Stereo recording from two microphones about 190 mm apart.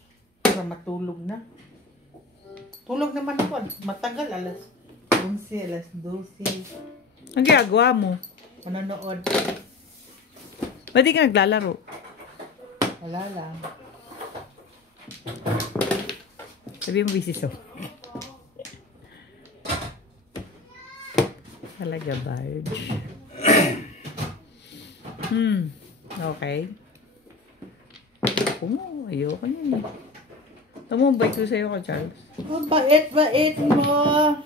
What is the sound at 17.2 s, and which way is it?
Speech, 55° left (ahead or behind).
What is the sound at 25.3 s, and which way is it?
Speech, 65° left (ahead or behind).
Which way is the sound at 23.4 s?
35° left (ahead or behind).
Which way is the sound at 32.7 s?
30° right (ahead or behind).